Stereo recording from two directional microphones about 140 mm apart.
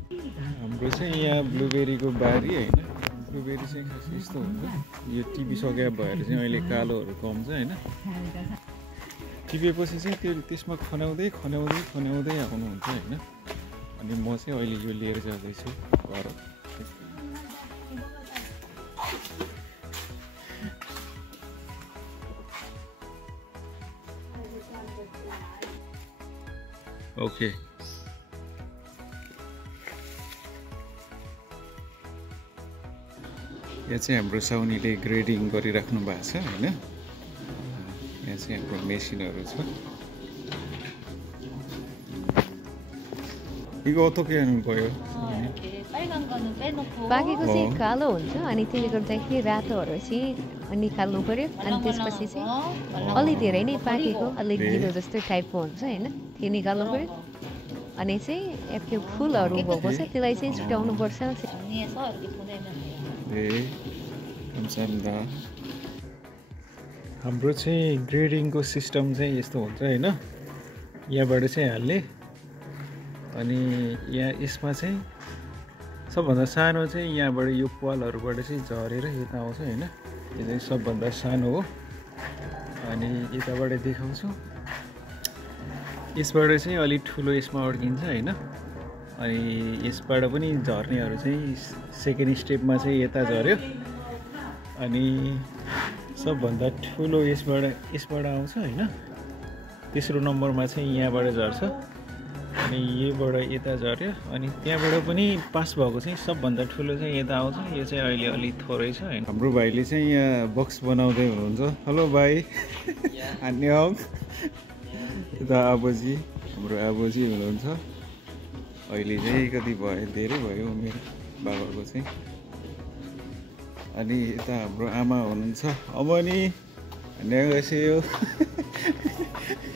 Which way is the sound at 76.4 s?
25° right (ahead or behind).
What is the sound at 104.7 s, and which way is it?
Speech, 25° right (ahead or behind).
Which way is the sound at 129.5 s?
80° right.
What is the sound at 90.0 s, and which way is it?
Speech, 45° right (ahead or behind).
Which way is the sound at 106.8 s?
20° right (ahead or behind).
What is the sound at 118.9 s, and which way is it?
Speech, 15° right (ahead or behind).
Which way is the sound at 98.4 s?
75° right (ahead or behind).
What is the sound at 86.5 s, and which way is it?
Speech, 35° right (ahead or behind).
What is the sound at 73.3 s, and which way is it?
Speech, 35° right (ahead or behind).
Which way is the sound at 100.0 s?
55° right (ahead or behind).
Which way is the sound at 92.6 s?
35° right (ahead or behind).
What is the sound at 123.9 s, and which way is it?
Speech, 25° right (ahead or behind).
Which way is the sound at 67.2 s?
25° right (ahead or behind).